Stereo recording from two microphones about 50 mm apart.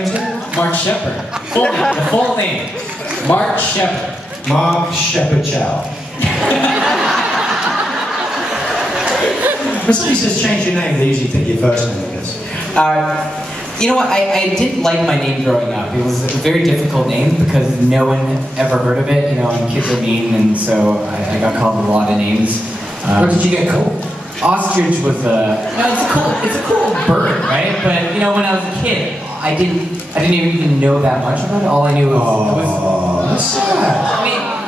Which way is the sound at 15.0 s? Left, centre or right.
Centre.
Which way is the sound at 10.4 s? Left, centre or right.
Centre.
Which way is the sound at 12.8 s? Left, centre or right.
Left.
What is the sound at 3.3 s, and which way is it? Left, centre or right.
A man's voice, left.